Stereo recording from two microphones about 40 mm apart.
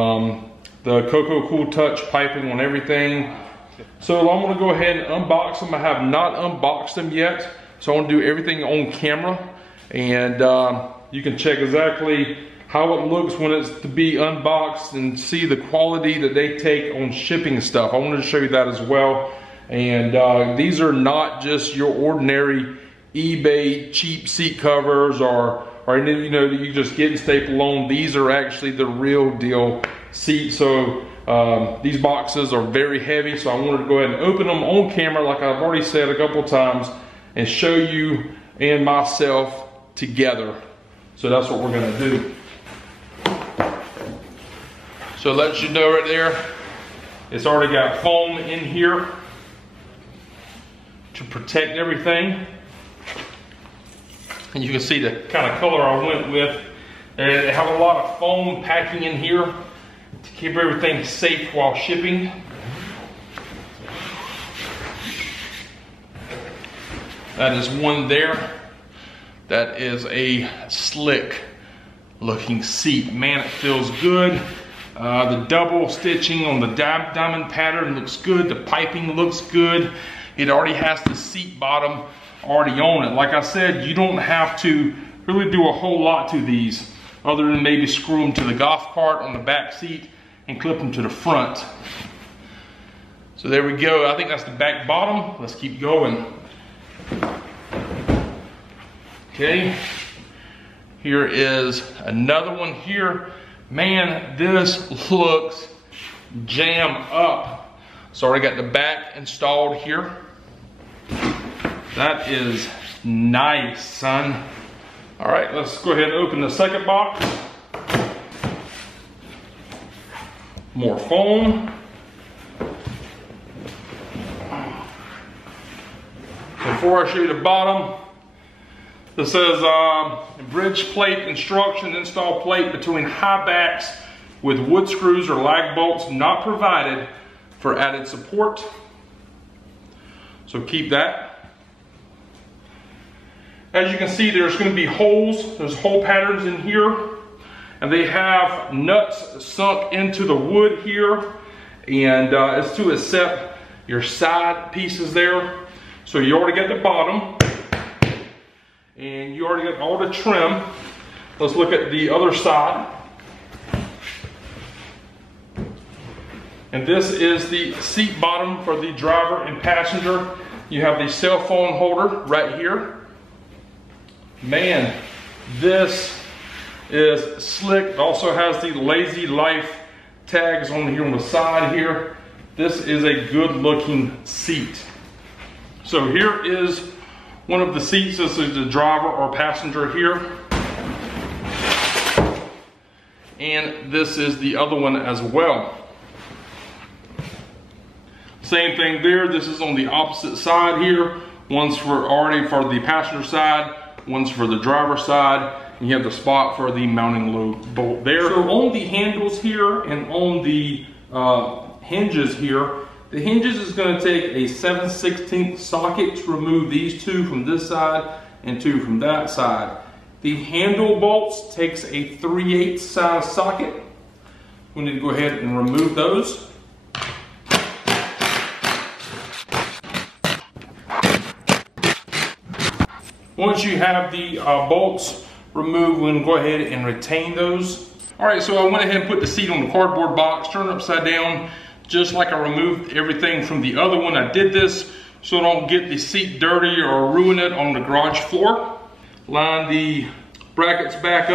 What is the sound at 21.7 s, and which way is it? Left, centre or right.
A man's voice, centre.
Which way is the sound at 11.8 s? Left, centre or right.
Centre.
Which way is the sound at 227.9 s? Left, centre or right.
Centre.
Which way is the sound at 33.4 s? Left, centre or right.
Centre.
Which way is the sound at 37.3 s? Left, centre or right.
Right.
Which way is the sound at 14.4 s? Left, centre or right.
Centre.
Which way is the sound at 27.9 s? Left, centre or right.
Right.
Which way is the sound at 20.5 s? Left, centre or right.
Right.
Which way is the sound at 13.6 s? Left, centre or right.
Right.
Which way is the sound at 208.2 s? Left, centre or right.
Centre.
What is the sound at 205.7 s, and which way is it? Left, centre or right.
Speech, centre.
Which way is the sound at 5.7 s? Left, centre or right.
Centre.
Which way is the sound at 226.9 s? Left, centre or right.
Centre.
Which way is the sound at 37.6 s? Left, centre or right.
Centre.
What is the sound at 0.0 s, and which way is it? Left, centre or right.
A man's voice, centre.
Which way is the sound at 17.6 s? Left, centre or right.
Right.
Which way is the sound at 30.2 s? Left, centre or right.
Right.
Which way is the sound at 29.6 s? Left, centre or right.
Centre.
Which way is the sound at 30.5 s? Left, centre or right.
Centre.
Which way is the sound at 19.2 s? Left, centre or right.
Right.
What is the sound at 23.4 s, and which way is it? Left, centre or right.
A man's voice, right.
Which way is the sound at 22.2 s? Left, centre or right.
Right.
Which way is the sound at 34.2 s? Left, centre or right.
Centre.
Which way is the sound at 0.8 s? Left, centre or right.
Right.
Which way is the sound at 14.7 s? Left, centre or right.
Right.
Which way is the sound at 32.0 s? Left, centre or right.
Right.